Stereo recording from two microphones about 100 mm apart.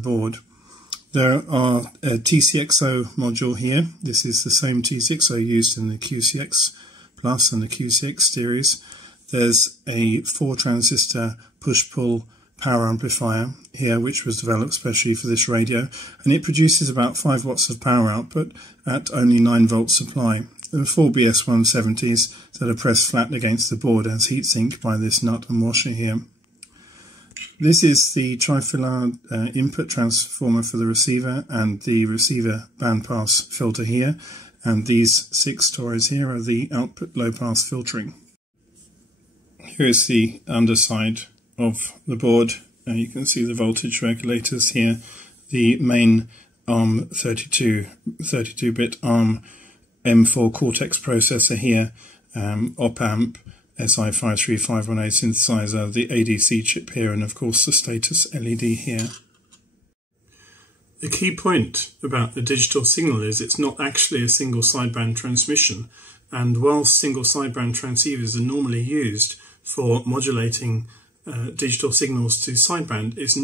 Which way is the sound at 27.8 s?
40° right (ahead or behind).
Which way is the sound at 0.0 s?
35° right (ahead or behind).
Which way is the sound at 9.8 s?
50° right (ahead or behind).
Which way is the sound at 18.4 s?
40° right (ahead or behind).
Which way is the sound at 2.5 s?
45° right (ahead or behind).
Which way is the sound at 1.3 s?
60° right (ahead or behind).